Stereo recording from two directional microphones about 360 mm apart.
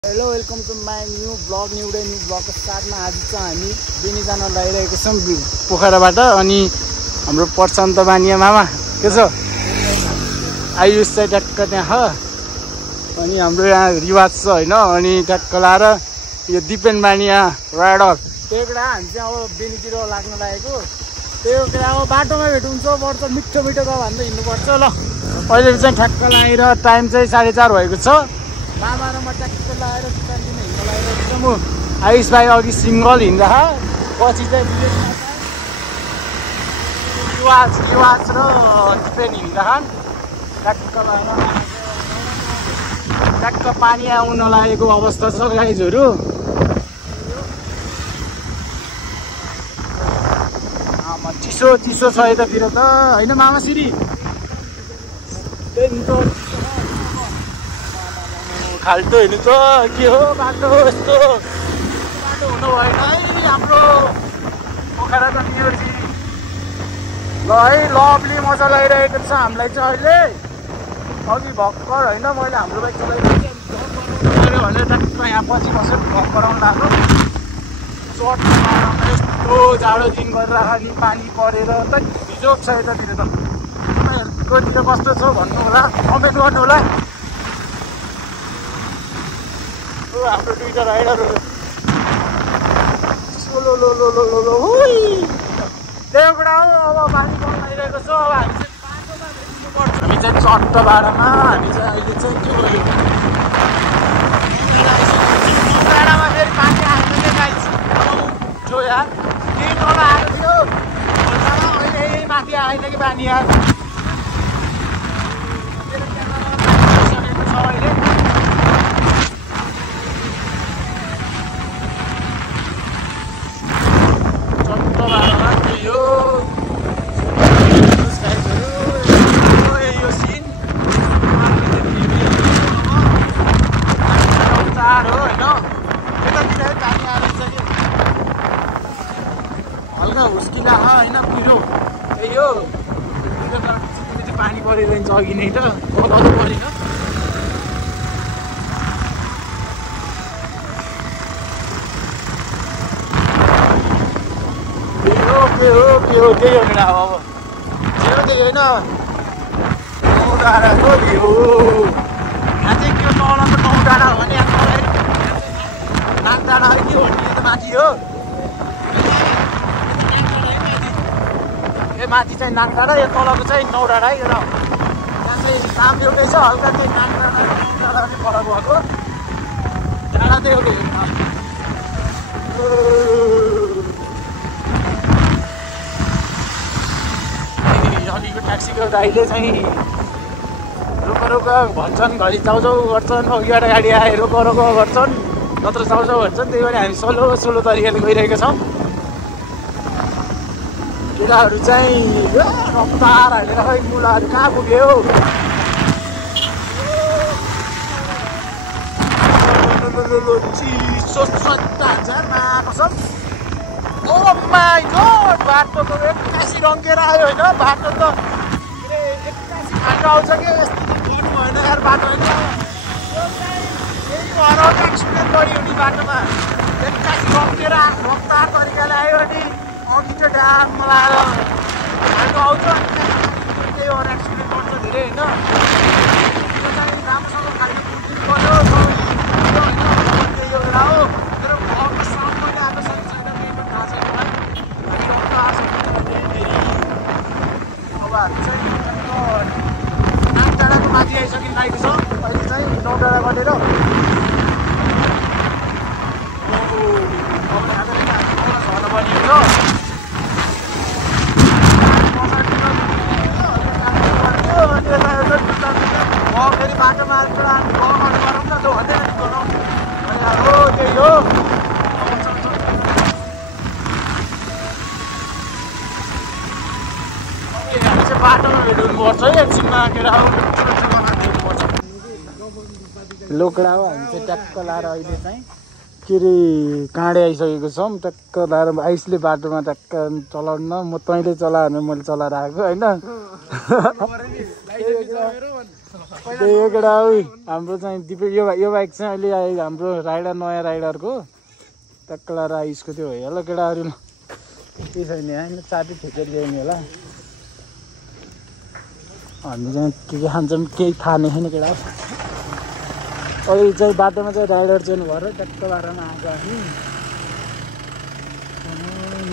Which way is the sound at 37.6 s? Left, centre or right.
Centre.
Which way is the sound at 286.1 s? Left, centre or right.
Centre.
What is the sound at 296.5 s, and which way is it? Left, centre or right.
Speech, centre.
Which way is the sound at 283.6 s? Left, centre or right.
Right.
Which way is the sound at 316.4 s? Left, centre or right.
Right.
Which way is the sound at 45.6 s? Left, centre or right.
Centre.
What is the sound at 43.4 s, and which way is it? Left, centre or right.
Speech, centre.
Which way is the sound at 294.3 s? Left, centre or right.
Right.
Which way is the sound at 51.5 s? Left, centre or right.
Centre.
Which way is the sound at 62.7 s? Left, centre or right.
Centre.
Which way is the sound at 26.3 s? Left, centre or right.
Centre.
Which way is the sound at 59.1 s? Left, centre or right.
Centre.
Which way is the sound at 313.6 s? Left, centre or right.
Centre.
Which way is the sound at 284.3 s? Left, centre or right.
Centre.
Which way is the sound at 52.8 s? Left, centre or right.
Centre.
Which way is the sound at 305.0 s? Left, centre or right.
Centre.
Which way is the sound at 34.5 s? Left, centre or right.
Centre.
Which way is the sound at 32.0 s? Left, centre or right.
Centre.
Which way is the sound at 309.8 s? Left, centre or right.
Centre.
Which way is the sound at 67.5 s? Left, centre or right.
Centre.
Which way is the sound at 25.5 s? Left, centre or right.
Centre.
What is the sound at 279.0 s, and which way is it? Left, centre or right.
Speech, centre.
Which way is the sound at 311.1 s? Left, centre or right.
Centre.